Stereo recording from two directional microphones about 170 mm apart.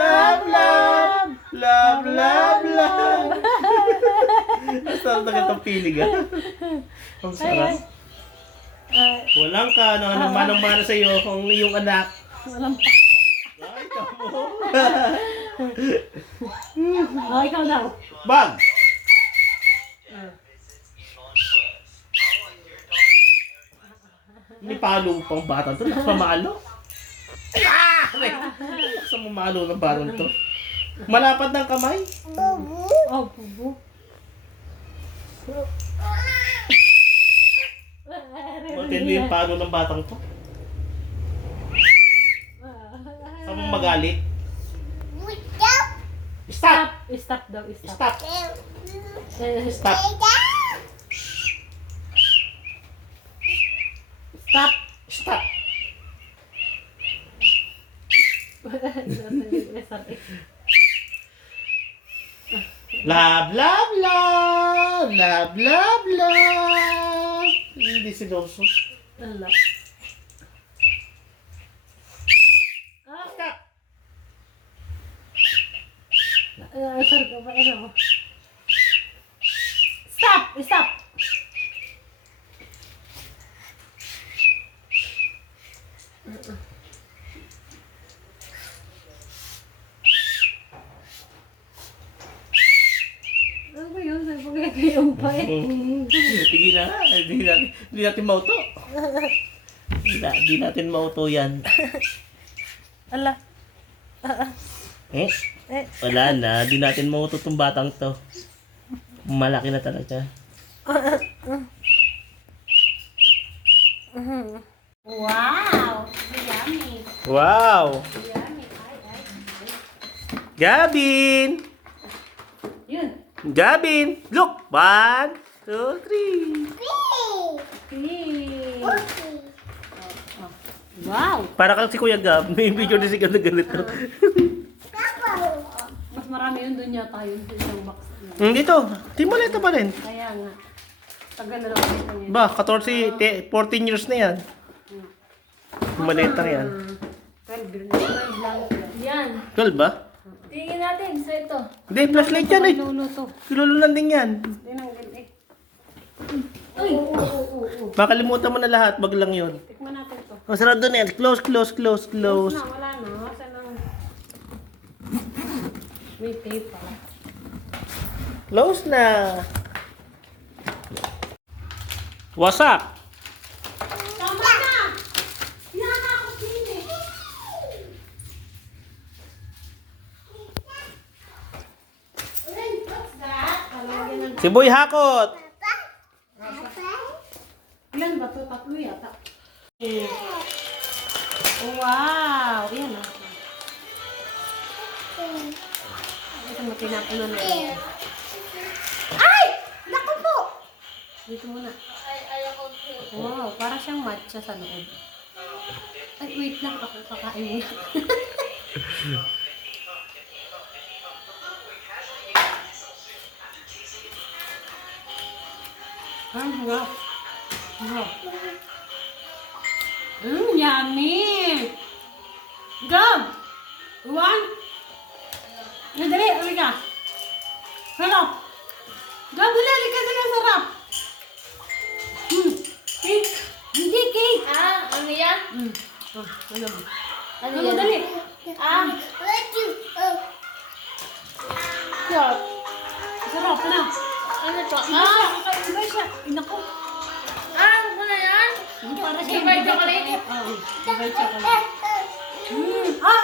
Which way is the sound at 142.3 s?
5° left (ahead or behind).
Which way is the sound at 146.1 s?
5° left (ahead or behind).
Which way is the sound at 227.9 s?
15° right (ahead or behind).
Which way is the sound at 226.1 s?
15° right (ahead or behind).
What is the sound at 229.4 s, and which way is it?
Music, 20° right (ahead or behind).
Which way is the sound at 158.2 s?
25° left (ahead or behind).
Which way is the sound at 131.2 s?
10° left (ahead or behind).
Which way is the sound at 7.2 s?
10° left (ahead or behind).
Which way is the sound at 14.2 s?
15° left (ahead or behind).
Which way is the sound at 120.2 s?
5° left (ahead or behind).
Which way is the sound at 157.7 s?
5° left (ahead or behind).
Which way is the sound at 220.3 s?
15° right (ahead or behind).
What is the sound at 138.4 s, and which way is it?
Speech, centre (ahead or behind).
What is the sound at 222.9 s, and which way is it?
Music, 20° right (ahead or behind).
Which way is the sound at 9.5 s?
10° left (ahead or behind).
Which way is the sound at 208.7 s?
Centre (ahead or behind).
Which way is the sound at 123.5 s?
Centre (ahead or behind).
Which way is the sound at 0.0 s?
10° left (ahead or behind).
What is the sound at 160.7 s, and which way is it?
Speech, centre (ahead or behind).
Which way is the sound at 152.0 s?
10° left (ahead or behind).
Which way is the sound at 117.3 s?
Centre (ahead or behind).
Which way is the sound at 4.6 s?
10° left (ahead or behind).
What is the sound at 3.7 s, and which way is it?
Laughter, 10° left (ahead or behind).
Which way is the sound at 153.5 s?
15° left (ahead or behind).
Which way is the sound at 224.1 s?
20° right (ahead or behind).